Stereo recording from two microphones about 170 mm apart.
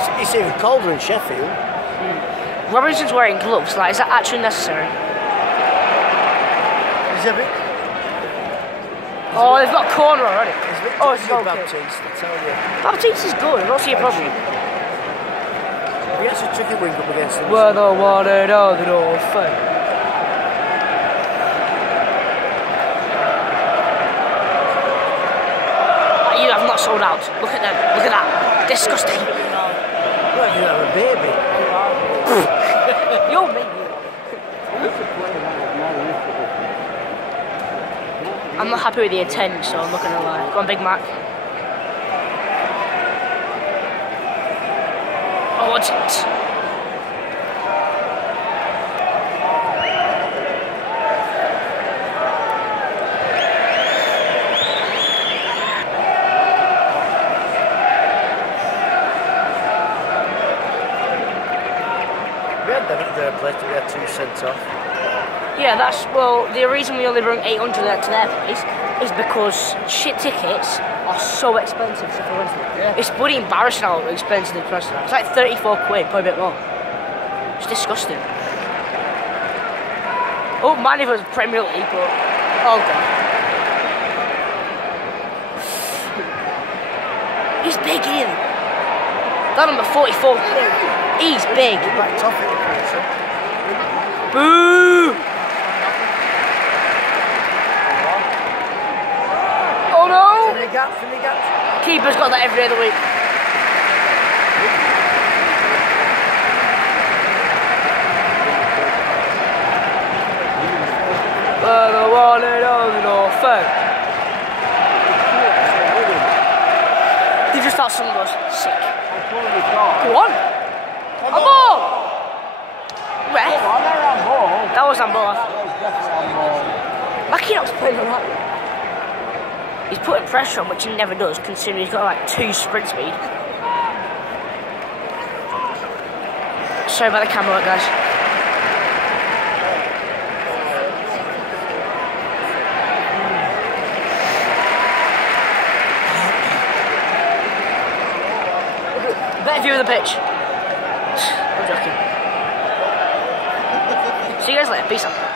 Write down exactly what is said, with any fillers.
It's even colder in Sheffield. Mm. Robinson's wearing gloves. Like, is that actually necessary? Is it a bit... Oh, they've got a corner already. It's oh, it's okay. Baptiste, I tell you. Baptiste is good. I don't see a problem. He has a tricky wing up against him. Well, no one and all the old thing. You have not sold out. Look at them. Look at that. Disgusting. Well, you have a baby. You're me. I'm not happy with the attend, so I'm not gonna lie. Go on, Big Mac. Oh, what's it? We had that at their place, we had two cents off. Yeah, that's, well, the reason we only bring eight hundred to their place is because shit tickets are so expensive for Wednesday. Yeah. It's bloody embarrassing how expensive the prices are. It's like thirty-four quid, probably a bit more. It's disgusting. Oh, man, if it was Premier League, but... Oh, God. He's big, isn't he? That number forty-four. He's big. Boo! Oh no! Keeper's got that every day of the week. Uh, the one and only Norfolk. They just thought someone was sick. Go on! A ball! Ref? That was on ball. Mackinock's playing on that. He's putting pressure on, which he never does, considering he's got like two sprint speed. Sorry about the camera work, guys. Better view of the pitch. I'm joking. See you guys later. Peace out.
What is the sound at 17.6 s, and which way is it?
Speech, 5° right (ahead or behind).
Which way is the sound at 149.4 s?
15° left (ahead or behind).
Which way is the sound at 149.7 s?
Centre (ahead or behind).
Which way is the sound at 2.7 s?
Centre (ahead or behind).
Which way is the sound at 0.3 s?
35° left (ahead or behind).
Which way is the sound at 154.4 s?
10° left (ahead or behind).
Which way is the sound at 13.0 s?
15° left (ahead or behind).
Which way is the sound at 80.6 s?
5° left (ahead or behind).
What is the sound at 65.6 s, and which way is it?
A woman's voice, 5° right (ahead or behind).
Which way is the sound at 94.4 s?
5° right (ahead or behind).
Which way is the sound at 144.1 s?
60° left (ahead or behind).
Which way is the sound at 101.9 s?
10° right (ahead or behind).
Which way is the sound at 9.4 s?
5° right (ahead or behind).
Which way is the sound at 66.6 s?
Centre (ahead or behind).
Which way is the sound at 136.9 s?
5° left (ahead or behind).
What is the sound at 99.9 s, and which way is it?
Chatter, 10° right (ahead or behind).